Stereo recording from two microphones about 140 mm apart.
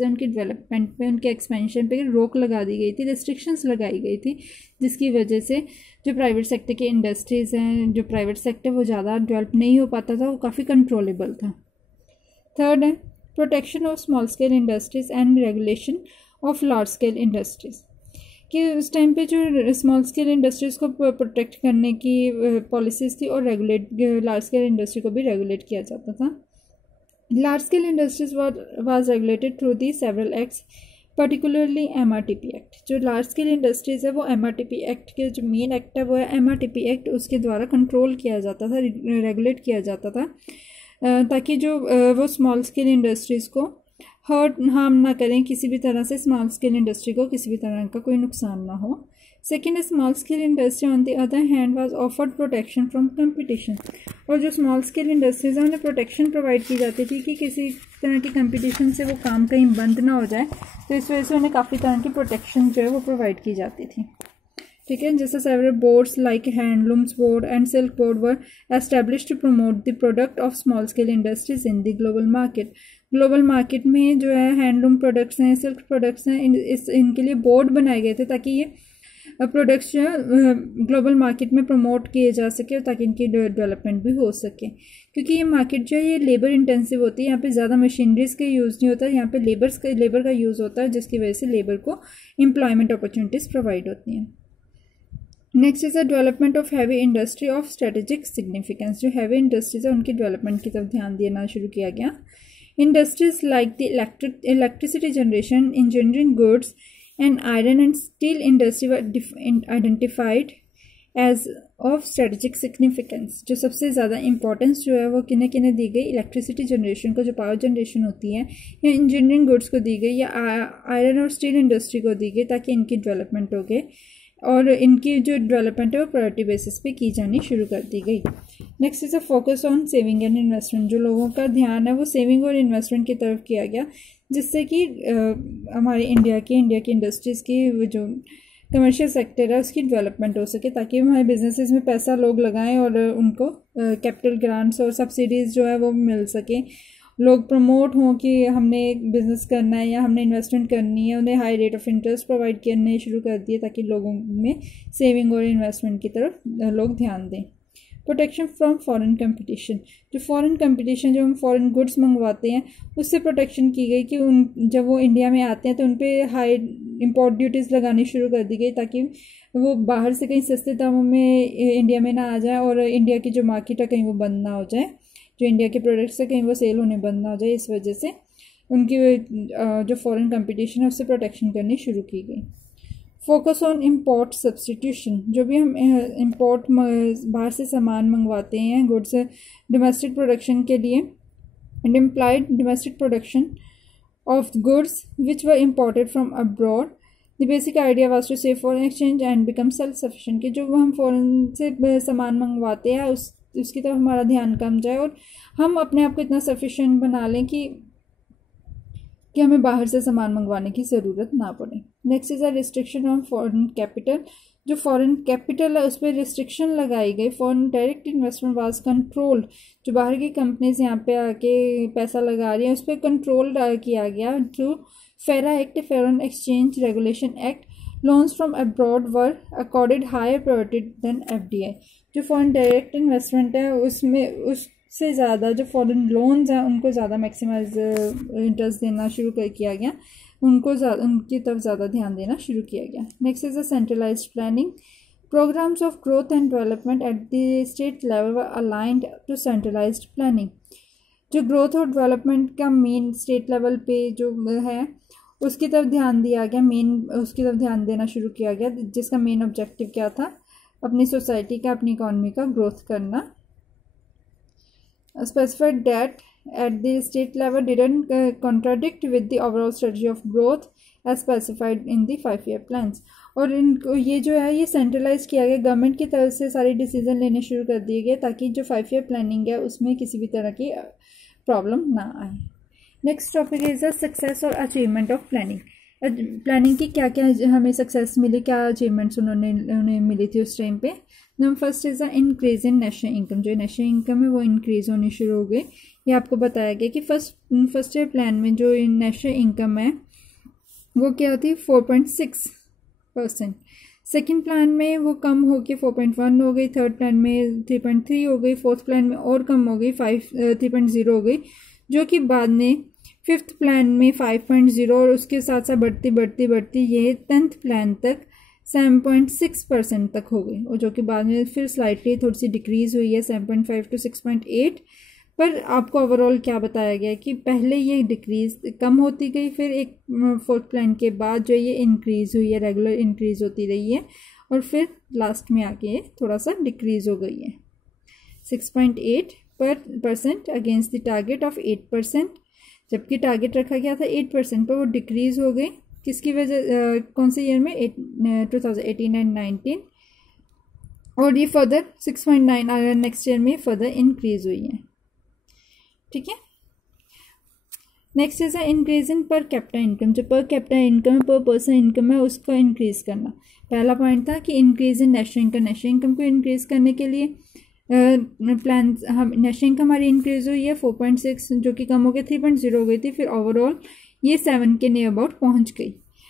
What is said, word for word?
उनकी डेवलपमेंट पे, उनके एक्सपेंशन पे रोक लगा दी गई थी, रेस्ट्रिक्शंस लगाई गई थी, जिसकी वजह से जो प्राइवेट सेक्टर की इंडस्ट्रीज़ हैं, जो प्राइवेट सेक्टर वो ज़्यादा डेवलप नहीं हो पाता था, वो काफ़ी कंट्रोलेबल था। थर्ड है protection of small scale industries and regulation of large scale industries, कि उस टाइम पे जो स्मॉल स्केल इंडस्ट्रीज़ को प्रोटेक्ट करने की पॉलिसीज़ थी और रेगुलेट लार्ज स्केल इंडस्ट्री को भी रेगुलेट किया जाता था। Large scale industries was regulated through the several acts, particularly M R T P act. जो लार्ज स्केल इंडस्ट्रीज़ है वो M R T P act के जो मेन एक्ट है वो है M R T P act, उसके द्वारा कंट्रोल किया जाता था, रेगुलेट किया जाता था, ताकि जो वो स्मॉल स्केल इंडस्ट्रीज़ को हर्ट हार्म ना करें, किसी भी तरह से स्मॉल स्केल इंडस्ट्री को किसी भी तरह का कोई नुकसान ना हो। सेकेंड है small scale industry on the other hand was offered protection from competition, और जो स्मॉल स्केल इंडस्ट्रीज हैं उन्हें प्रोटेक्शन प्रोवाइड की जाती थी कि किसी तरह की कंपटीशन से वो काम कहीं बंद ना हो जाए, तो इस वजह से उन्हें काफ़ी तरह की प्रोटेक्शन जो है वो प्रोवाइड की जाती थी। ठीक है, जैसे several boards like handlooms board and silk board were established to promote the product of small scale industries in the global market. Global market में जो है हैंडलूम प्रोडक्ट्स हैं, सिल्क प्रोडक्ट्स हैं, इन, इस इनके लिए बोर्ड बनाए गए थे ताकि ये प्रोडक्ट्स जो है ग्लोबल मार्केट में प्रमोट किए जा सके और ताकि इनकी डेवलपमेंट भी हो सके, क्योंकि ये मार्केट जो है ये लेबर इंटेंसिव होती है। यहाँ पे ज़्यादा मशीनरीज का यूज़ नहीं होता, यहाँ पे लेबर्स का लेबर का यूज़ होता है, जिसकी वजह से लेबर को एम्प्लॉयमेंट अपॉर्चुनिटीज़ प्रोवाइड होती हैं। Next is the development of heavy industry of strategic significance. जो हैवी इंडस्ट्रीज है उनकी डेवलपमेंट की तरफ ध्यान देना शुरू किया गया। Industries like the electric electricity generation, engineering goods and iron and steel industry were identified as of strategic significance। जो सबसे ज़्यादा इंपॉर्टेंस जो है वो किन्हें किन्हें दी गई, इलेक्ट्रिसिटी जनरेशन को, जो पावर जनरेशन होती है, या इंजीनियरिंग गुड्स को दी गई, या आयरन और स्टील इंडस्ट्री को दी गई, ताकि इनकी डेवलपमेंट हो गई और इनकी जो डेवलपमेंट है वो प्रायोरिटी बेसिस पे की जानी शुरू कर दी गई। Next is a focus on saving and investment. जो लोगों का ध्यान है वो सेविंग और इन्वेस्टमेंट की तरफ किया गया, जिससे कि हमारे इंडिया की इंडिया की इंडस्ट्रीज़ की जो कमर्शियल सेक्टर है उसकी डेवलपमेंट हो सके, ताकि हमारे बिजनेसेस में पैसा लोग लगाएं और उनको कैपिटल ग्रांट्स और सब्सिडीज़ जो है वो मिल सके, लोग प्रमोट हों कि हमने बिज़नेस करना है या हमने इन्वेस्टमेंट करनी है, उन्हें high rate of interest provide करने शुरू कर दिए, ताकि लोगों में सेविंग और इन्वेस्टमेंट की तरफ लोग ध्यान दें। Protection from foreign competition. जो फॉरेन कंपटीशन, जो हम फॉरेन गुड्स मंगवाते हैं, उससे प्रोटेक्शन की गई कि उन जब वो इंडिया में आते हैं तो उन पे हाई इंपोर्ट ड्यूटीज़ लगानी शुरू कर दी गई, ताकि वो बाहर से कहीं सस्ते दामों में इंडिया में ना आ जाए और इंडिया की जो मार्केट है कहीं वो बंद ना हो जाए, जो इंडिया के प्रोडक्ट्स है कहीं वो सेल होने बंद ना हो जाए। इस वजह से उनकी जो फॉरेन कंपटीशन है उससे प्रोटेक्शन करनी शुरू की गई। Focus on import substitution. जो भी हम इम्पोर्ट बाहर से सामान मंगवाते हैं गुड्स डोमेस्टिक प्रोडक्शन के लिए, and implied domestic production of goods which were imported from abroad. The basic idea was to save foreign exchange and become self-sufficient, कि जो हम फ़ॉरेन से सामान मंगवाते हैं उस उसकी तरफ हमारा ध्यान कम जाए और हम अपने आप को इतना सफिशिएंट बना लें कि कि हमें बाहर से सामान मंगवाने की ज़रूरत ना पड़े. Next is a restriction on foreign capital. जो फॉरेन कैपिटल है उस पर रिस्ट्रिक्शन लगाई गई. Foreign direct investment was controlled. जो बाहर की कंपनीज यहाँ पे आके पैसा लगा रही हैं उस पर कंट्रोल किया गया थ्रू फेरा act, foreign exchange regulation act. Loans from abroad were accorded higher priority then F D I. जो फॉरेन डायरेक्ट इन्वेस्टमेंट है उसमें उससे ज़्यादा जो फॉरेन लोन्स हैं उनको ज़्यादा मैक्सिमाइज इंटरेस्ट देना शुरू कर किया गया. उनको ज़्यादा उनकी तरफ ज़्यादा ध्यान देना शुरू किया गया. Next is the centralised planning. Programmes of growth and development at the state level were aligned to centralised planning. जो ग्रोथ और डेवलपमेंट का मेन स्टेट लेवल पे जो है उसकी तरफ ध्यान दिया गया. मेन उसकी तरफ ध्यान देना शुरू किया गया जिसका मेन ऑब्जेक्टिव क्या था, अपनी सोसाइटी का, अपनी इकॉनमी का ग्रोथ करना. Specified that at the state level didn't uh, contradict with the overall strategy of growth as specified in the five year plans. और इनको ये जो है ये सेंट्रलाइज किया गया, गवर्नमेंट की तरफ से सारे डिसीजन लेने शुरू कर दिए गए ताकि जो फाइव ईयर प्लानिंग है उसमें किसी भी तरह की प्रॉब्लम ना आए. Next topic is the success और अचीवमेंट ऑफ प्लानिंग. प्लानिंग की क्या क्या हमें सक्सेस मिली, क्या अचीवमेंट्स उन्होंने उन्हें मिली थी उस टाइम पे. Number first is the increase in national income. जो नेशनल इनकम है वो इंक्रीज होनी शुरू हो गई. ये आपको बताया गया कि फर्स्ट फर्स्ट ईयर प्लान में जो नेशनल इनकम है वो क्या थी, four point six percent. Second plan में वो कम हो के फोर पॉइंट वन हो गई. थर्ड प्लान में थ्री पॉइंट थ्री हो गई. फोर्थ प्लान में और कम हो गई, फाइव थ्री पॉइंट ज़ीरो हो गई, जो कि बाद में फिफ्थ प्लान में फाइव पॉइंट ज़ीरो और उसके साथ साथ बढ़ती बढ़ती बढ़ती ये टेंथ प्लान तक सेवन पॉइंट सिक्स परसेंट तक हो गई, और जो कि बाद में फिर स्लाइटली थोड़ी सी डिक्रीज़ हुई है seven point five to six point eight. पर आपको ओवरऑल क्या बताया गया कि पहले ये डिक्रीज़ कम होती गई, फिर एक फोर्थ प्लान के बाद जो ये इंक्रीज़ हुई है, रेगुलर इंक्रीज़ होती रही है, और फिर लास्ट में आके ये थोड़ा सा डिक्रीज़ हो गई है सिक्स पॉइंट एट पर percent against the target of eight percent. जबकि टारगेट रखा गया था एट परसेंट पर वो डिक्रीज़ हो गई. किसकी वजह, कौन से ईयर में, eight two thousand eighteen and nineteen. और ये further six point nine next year में फर्दर इंक्रीज़ हुई है. ठीक है. Next is increase in per capita income. जो पर कैपिटा इनकम है, पर पर्सन इनकम है, उसको इंक्रीज़ करना. पहला पॉइंट था कि increase in national income. National income को इंक्रीज़ करने के लिए प्लान हम नेशनल इनकम हमारी इंक्रीज़ हुई है फोर पॉइंट सिक्स, जो कि कम हो गई थ्री पॉइंट ज़ीरो हो गई थी, फिर ओवरऑल ये सेवन के नियर अबाउट पहुँच गई.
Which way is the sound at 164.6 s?
Centre (ahead or behind).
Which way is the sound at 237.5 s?
Centre (ahead or behind).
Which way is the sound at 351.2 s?
5° left (ahead or behind).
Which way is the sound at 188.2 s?
Centre (ahead or behind).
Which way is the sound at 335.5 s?
Centre (ahead or behind).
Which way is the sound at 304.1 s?
Centre (ahead or behind).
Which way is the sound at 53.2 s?
15° right (ahead or behind).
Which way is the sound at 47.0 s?
5° left (ahead or behind).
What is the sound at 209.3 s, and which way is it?
A woman's voice, centre (ahead or behind).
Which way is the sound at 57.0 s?
20° right (ahead or behind).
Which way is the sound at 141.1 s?
5° left (ahead or behind).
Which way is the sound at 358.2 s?
Centre (ahead or behind).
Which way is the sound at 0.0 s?
5° right (ahead or behind).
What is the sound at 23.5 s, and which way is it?
A woman's voice, centre (ahead or behind).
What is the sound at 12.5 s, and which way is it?
A woman's voice, centre (ahead or behind).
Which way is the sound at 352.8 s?
Centre (ahead or behind).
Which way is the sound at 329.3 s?
Centre (ahead or behind).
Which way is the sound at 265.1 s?
Centre (ahead or behind).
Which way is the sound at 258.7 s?
5° left (ahead or behind).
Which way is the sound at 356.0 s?
Centre (ahead or behind).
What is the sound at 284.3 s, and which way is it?
A woman's voice, 15° right (ahead or behind).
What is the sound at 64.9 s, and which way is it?
A woman's voice, centre (ahead or behind).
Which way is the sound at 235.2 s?
15° right (ahead or behind).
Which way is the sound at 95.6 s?
Centre (ahead or behind).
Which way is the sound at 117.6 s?
5° left (ahead or behind).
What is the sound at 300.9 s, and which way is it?
Speech, 5° left (ahead or behind).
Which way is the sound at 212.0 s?
Centre (ahead or behind).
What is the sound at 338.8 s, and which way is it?
A woman's voice, centre (ahead or behind).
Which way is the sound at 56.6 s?
Centre (ahead or behind).